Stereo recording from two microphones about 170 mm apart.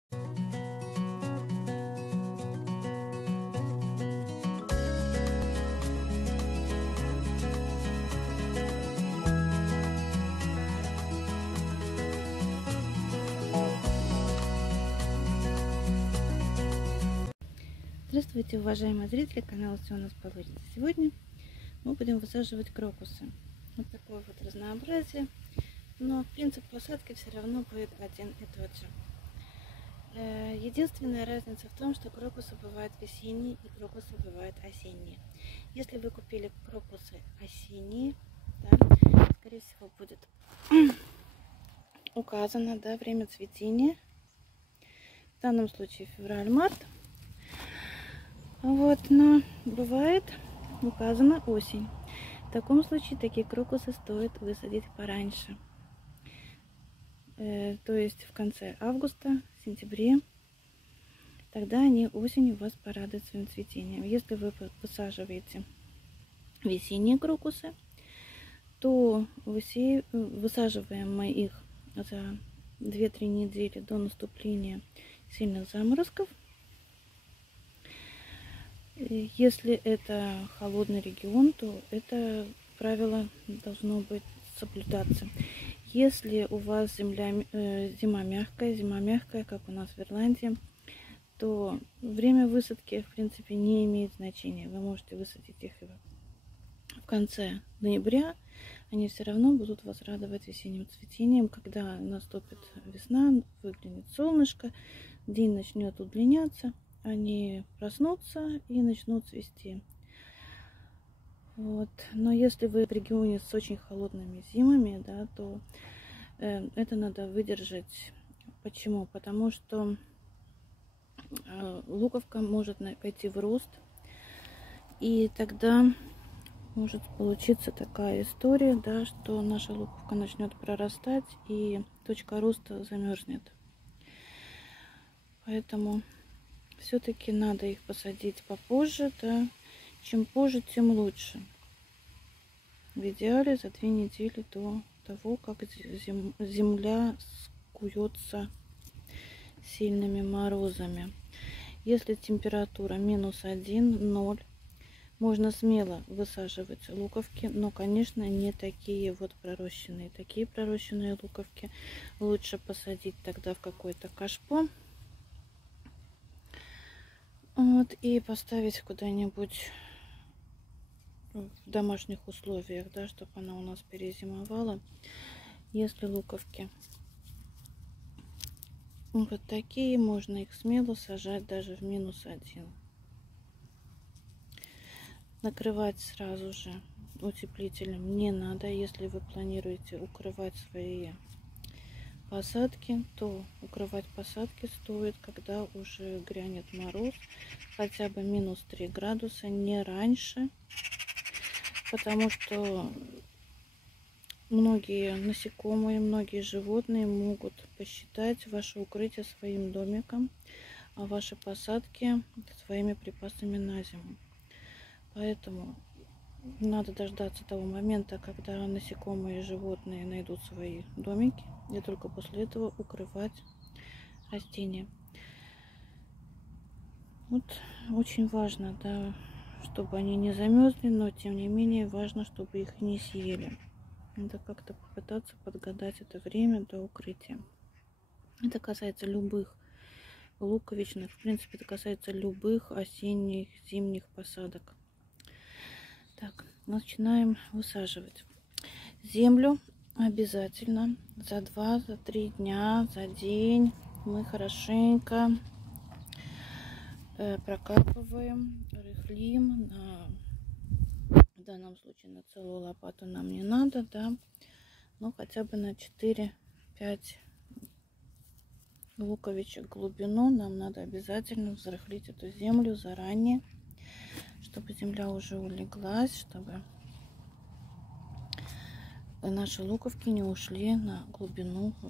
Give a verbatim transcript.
Здравствуйте, уважаемые зрители канала «Все у нас получится». Сегодня мы будем высаживать крокусы. Вот такое вот разнообразие, но принцип посадки все равно будет один и тот же. Единственная разница в том, что крокусы бывают весенние и крокусы бывают осенние. Если вы купили крокусы осенние, да, скорее всего будет указано, да, время цветения. В данном случае февраль-март. Вот, но бывает указана осень. В таком случае такие крокусы стоит высадить пораньше. Э, то есть в конце августа, сентябре. Тогда они осенью вас порадуют своим цветением. Если вы высаживаете весенние крокусы, то высаживаем мы их за две-три недели до наступления сильных заморозков. Если это холодный регион, то это правило должно быть соблюдаться. Если у вас земля, э, зима мягкая, зима мягкая, как у нас в Ирландии, то время высадки, в принципе, не имеет значения. Вы можете высадить их в конце ноября, они все равно будут вас радовать весенним цветением. Когда наступит весна, выглянет солнышко, день начнет удлиняться, они проснутся и начнут цвести. Вот. Но если вы в регионе с очень холодными зимами, да, то э, это надо выдержать. Почему? Потому что э, луковка может пойти в рост, и тогда может получиться такая история, да, что наша луковка начнет прорастать и точка роста замерзнет. Поэтому все-таки надо их посадить попозже, да. Чем позже, тем лучше. В идеале за две недели до того, как зем... земля скуется сильными морозами. Если температура минус один, ноль, можно смело высаживать луковки, но, конечно, не такие вот пророщенные. Такие пророщенные луковки лучше посадить тогда в какой-то кашпо. Вот, и поставить куда-нибудь в домашних условиях, да, чтобы она у нас перезимовала. Если луковки вот такие, можно их смело сажать даже в минус один. Накрывать сразу же утеплителем не надо. Если вы планируете укрывать свои посадки, то укрывать посадки стоит, когда уже грянет мороз, хотя бы минус три градуса, не раньше, потому что многие насекомые, многие животные могут посчитать ваше укрытие своим домиком, а ваши посадки своими припасами на зиму. Поэтому надо дождаться того момента, когда насекомые и животные найдут свои домики, и только после этого укрывать растения. Вот очень важно, да, чтобы они не замерзли, но тем не менее важно, чтобы их не съели. Надо как-то попытаться подгадать это время до укрытия. Это касается любых луковичных, в принципе, это касается любых осенних, зимних посадок. Так, начинаем высаживать. Землю обязательно за два-три дня, за день мы хорошенько э, прокапываем, рыхлим. На, в данном случае на целую лопату нам не надо, да, но хотя бы на четыре-пять луковичек глубину нам надо обязательно взрыхлить эту землю заранее, чтобы земля уже улеглась, чтобы наши луковки не ушли на глубину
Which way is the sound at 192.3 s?
5° left (ahead or behind).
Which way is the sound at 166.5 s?
5° right (ahead or behind).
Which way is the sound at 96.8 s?
5° left (ahead or behind).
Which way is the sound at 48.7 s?
5° left (ahead or behind).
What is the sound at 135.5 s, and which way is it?
Speech, centre (ahead or behind).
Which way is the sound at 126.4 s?
20° left (ahead or behind).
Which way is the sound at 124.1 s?
10° left (ahead or behind).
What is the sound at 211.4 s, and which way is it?
Speech, 5° left (ahead or behind).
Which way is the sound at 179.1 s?
Centre (ahead or behind).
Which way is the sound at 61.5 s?
5° left (ahead or behind).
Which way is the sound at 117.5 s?
10° left (ahead or behind).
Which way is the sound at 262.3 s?
10° left (ahead or behind).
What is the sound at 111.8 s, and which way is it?
Speech, 10° left (ahead or behind).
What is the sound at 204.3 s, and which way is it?
Speech, centre (ahead or behind).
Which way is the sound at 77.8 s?
10° left (ahead or behind).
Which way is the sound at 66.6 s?
10° left (ahead or behind).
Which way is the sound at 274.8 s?
Centre (ahead or behind).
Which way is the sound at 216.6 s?
5° left (ahead or behind).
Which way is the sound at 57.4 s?
10° left (ahead or behind).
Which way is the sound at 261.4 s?
5° left (ahead or behind).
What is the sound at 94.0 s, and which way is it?
Speech, 10° left (ahead or behind).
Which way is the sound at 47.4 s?
5° right (ahead or behind).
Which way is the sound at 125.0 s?
Centre (ahead or behind).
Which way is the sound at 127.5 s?
25° left (ahead or behind).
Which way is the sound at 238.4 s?
Centre (ahead or behind).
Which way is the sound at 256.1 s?
Centre (ahead or behind).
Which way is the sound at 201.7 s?
5° right (ahead or behind).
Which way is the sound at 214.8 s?
5° left (ahead or behind).